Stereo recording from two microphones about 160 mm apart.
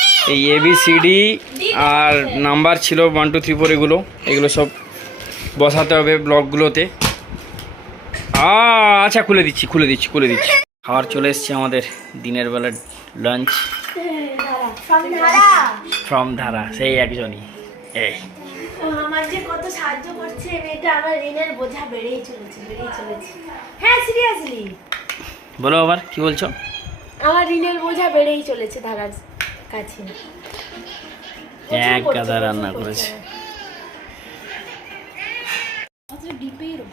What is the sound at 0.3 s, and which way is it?
Speech, 10° left (ahead or behind).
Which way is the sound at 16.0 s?
Centre (ahead or behind).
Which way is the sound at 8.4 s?
5° left (ahead or behind).